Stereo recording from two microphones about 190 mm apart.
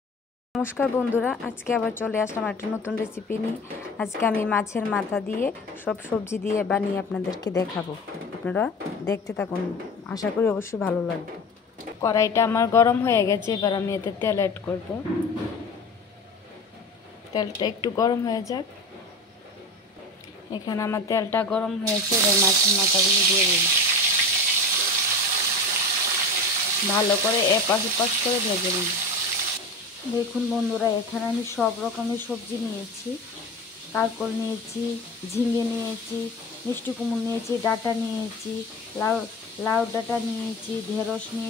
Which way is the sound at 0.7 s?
10° left (ahead or behind).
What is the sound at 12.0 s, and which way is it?
Speech, 15° left (ahead or behind).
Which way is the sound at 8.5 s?
10° left (ahead or behind).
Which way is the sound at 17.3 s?
20° left (ahead or behind).